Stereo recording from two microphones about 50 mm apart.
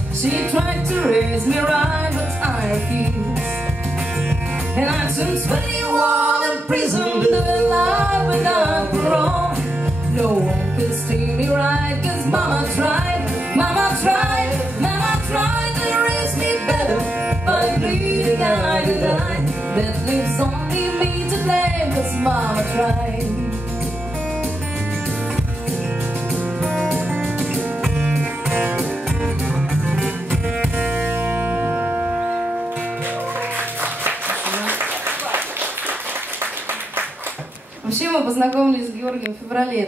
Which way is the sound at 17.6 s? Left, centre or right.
Centre.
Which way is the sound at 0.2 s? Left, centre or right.
Right.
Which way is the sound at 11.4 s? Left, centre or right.
Centre.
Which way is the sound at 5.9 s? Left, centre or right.
Right.